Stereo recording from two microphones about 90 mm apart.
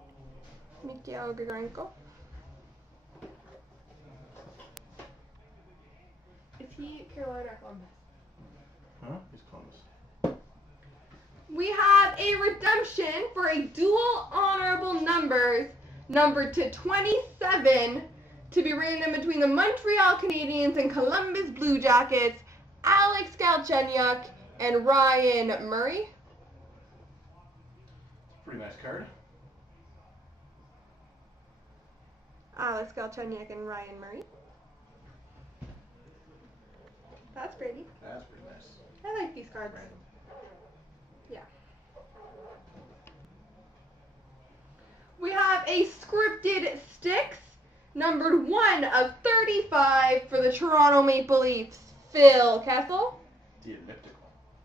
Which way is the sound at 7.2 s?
5° left (ahead or behind).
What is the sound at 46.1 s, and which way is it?
A woman's voice, 20° right (ahead or behind).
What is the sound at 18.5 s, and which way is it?
A woman's voice, 15° right (ahead or behind).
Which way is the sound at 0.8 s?
35° right (ahead or behind).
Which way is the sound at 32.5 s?
35° right (ahead or behind).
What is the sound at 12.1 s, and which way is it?
A woman's voice, 10° right (ahead or behind).